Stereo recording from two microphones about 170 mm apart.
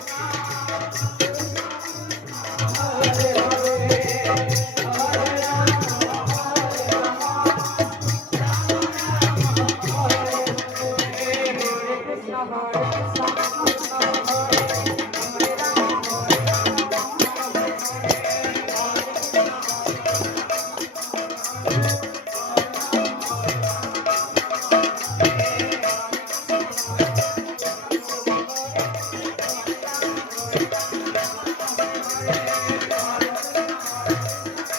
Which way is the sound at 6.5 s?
40° right (ahead or behind).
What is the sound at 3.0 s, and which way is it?
Music, 45° right (ahead or behind).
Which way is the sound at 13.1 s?
35° right (ahead or behind).